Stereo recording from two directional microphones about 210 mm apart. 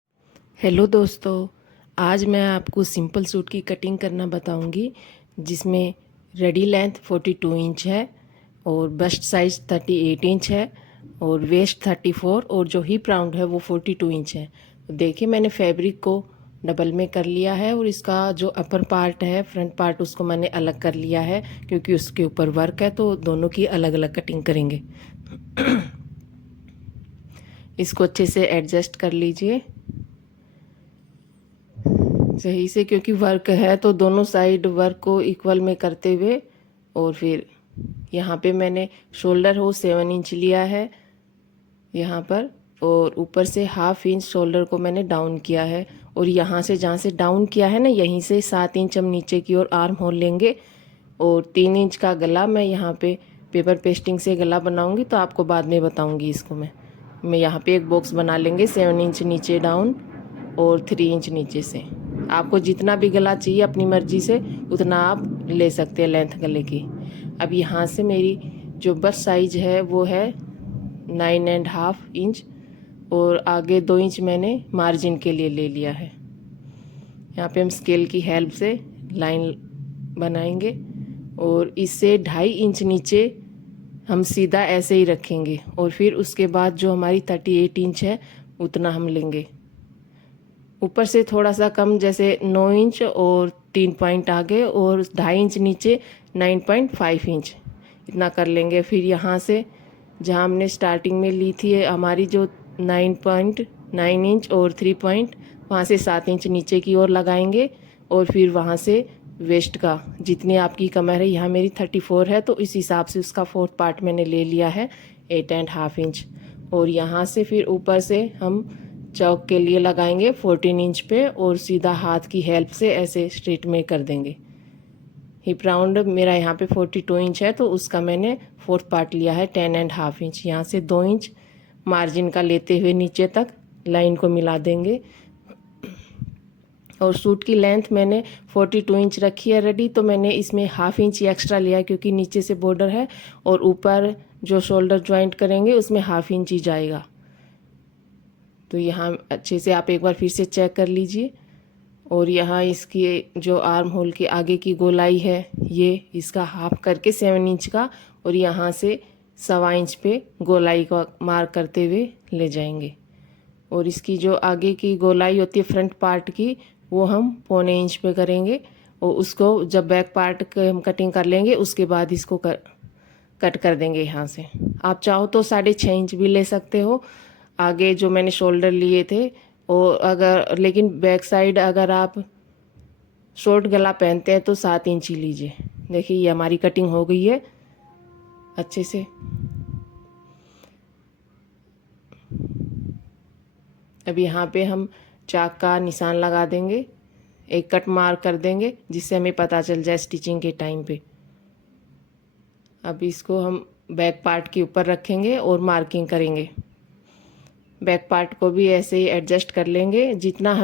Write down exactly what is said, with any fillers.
Hello दोस्तों, आज मैं आपको सिंपल सूट की कटिंग करना बताऊंगी, जिसमें रेडी लेंथ बयालीस इंच है और बस्ट साइज़ अड़तीस इंच है और वेस्ट चौंतीस और जो हिप राउंड है वो बयालीस इंच है। तो देखिए, मैंने फैब्रिक को डबल में कर लिया है और इसका जो अपर पार्ट है, फ्रंट पार्ट, उसको मैंने अलग कर लिया है क्योंकि उसके ऊपर वर्क है, तो दोनों की अलग अलग कटिंग करेंगे। इसको अच्छे से एडजस्ट कर लीजिए सही से, क्योंकि वर्क है तो दोनों साइड वर्क को इक्वल में करते हुए। और फिर यहाँ पे मैंने शोल्डर हो सेवन इंच लिया है यहाँ पर, और ऊपर से हाफ इंच शोल्डर को मैंने डाउन किया है, और यहाँ से जहाँ से डाउन किया है ना, यहीं से सात इंच हम नीचे की ओर आर्म होल लेंगे, और तीन इंच का गला मैं यहाँ पे पेपर पेस्टिंग से गला बनाऊंगी, तो आपको बाद में बताऊंगी। इसको मैं मैं यहाँ पे एक बॉक्स बना लेंगे सेवन इंच नीचे डाउन और थ्री इंच नीचे से। आपको जितना भी गला चाहिए अपनी मर्जी से उतना आप ले सकते हैं लेंथ गले की। अब यहाँ से मेरी जो बस्ट साइज है वो है नाइन एंड हाफ इंच, और आगे दो इंच मैंने मार्जिन के लिए ले लिया है। यहाँ पे हम स्केल की हेल्प से लाइन बनाएंगे और इससे ढाई इंच नीचे हम सीधा ऐसे ही रखेंगे, और फिर उसके बाद जो हमारी अड़तीस इंच है उतना हम लेंगे। ऊपर से थोड़ा सा कम, जैसे नौ इंच और तीन पॉइंट आगे, और ढाई इंच नीचे नाइन पॉइंट फाइव इंच इतना कर लेंगे। फिर यहाँ से जहाँ हमने स्टार्टिंग में ली थी हमारी जो नाइन पॉइंट नाइन इंच और थ्री पॉइंट, वहाँ से सात इंच नीचे की ओर लगाएंगे, और फिर वहाँ से वेस्ट का जितनी आपकी कमर है, यहाँ मेरी थर्टी फोर है तो इस हिसाब से उसका फोर्थ पार्ट मैंने ले लिया है एट एंड हाफ इंच, और यहाँ से फिर ऊपर से हम चौक के लिए लगाएंगे फोर्टीन इंच पे, और सीधा हाथ की हेल्प से ऐसे स्ट्रेट में कर देंगे। हिप राउंड मेरा यहाँ पे बयालीस इंच है तो उसका मैंने फोर्थ पार्ट लिया है टेन एंड हाफ इंच। यहाँ से दो इंच मार्जिन का लेते हुए नीचे तक लाइन को मिला देंगे, और सूट की लेंथ मैंने बयालीस इंच रखी है रेडी, तो मैंने इसमें हाफ इंच एक्स्ट्रा लिया क्योंकि नीचे से बॉर्डर है, और ऊपर जो शोल्डर ज्वाइंट करेंगे उसमें हाफ इंच ही जाएगा। तो यहाँ अच्छे से आप एक बार फिर से चेक कर लीजिए। और यहाँ इसकी जो आर्म होल के आगे की गोलाई है, ये इसका हाफ करके सेवन इंच का, और यहाँ से सवा इंच पे गोलाई का मार्क करते हुए ले जाएंगे। और इसकी जो आगे की गोलाई होती है फ्रंट पार्ट की, वो हम पौने इंच पे करेंगे, और उसको जब बैक पार्ट हम कटिंग कर लेंगे उसके बाद इसको कर, कट कर देंगे यहाँ से। आप चाहो तो साढ़े छः इंच भी ले सकते हो आगे जो मैंने शोल्डर लिए थे। और अगर लेकिन बैक साइड अगर आप शॉर्ट गला पहनते हैं तो सात इंच ही लीजिए। देखिए, ये हमारी कटिंग हो गई है अच्छे से। अब यहाँ पे हम चाक का निशान लगा देंगे, एक कट मार्क कर देंगे जिससे हमें पता चल जाए स्टिचिंग के टाइम पे। अब इसको हम बैक पार्ट के ऊपर रखेंगे और मार्किंग करेंगे। बैक पार्ट को भी ऐसे ही एडजस्ट कर लेंगे जितना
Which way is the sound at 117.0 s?
35° left (ahead or behind).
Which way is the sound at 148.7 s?
40° left (ahead or behind).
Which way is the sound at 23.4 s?
40° left (ahead or behind).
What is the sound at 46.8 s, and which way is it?
Speech, 40° left (ahead or behind).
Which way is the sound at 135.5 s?
35° left (ahead or behind).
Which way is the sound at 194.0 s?
35° left (ahead or behind).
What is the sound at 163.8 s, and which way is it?
Speech, 35° left (ahead or behind).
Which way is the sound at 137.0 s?
40° left (ahead or behind).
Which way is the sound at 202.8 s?
35° left (ahead or behind).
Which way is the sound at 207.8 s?
40° left (ahead or behind).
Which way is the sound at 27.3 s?
40° left (ahead or behind).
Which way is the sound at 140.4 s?
40° left (ahead or behind).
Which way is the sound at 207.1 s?
30° left (ahead or behind).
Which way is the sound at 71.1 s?
40° left (ahead or behind).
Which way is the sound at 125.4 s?
35° left (ahead or behind).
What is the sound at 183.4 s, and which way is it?
Speech, 40° left (ahead or behind).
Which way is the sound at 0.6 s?
45° left (ahead or behind).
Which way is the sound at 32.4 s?
40° left (ahead or behind).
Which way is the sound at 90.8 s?
40° left (ahead or behind).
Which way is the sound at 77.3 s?
40° left (ahead or behind).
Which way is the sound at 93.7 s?
40° left (ahead or behind).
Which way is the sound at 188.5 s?
35° left (ahead or behind).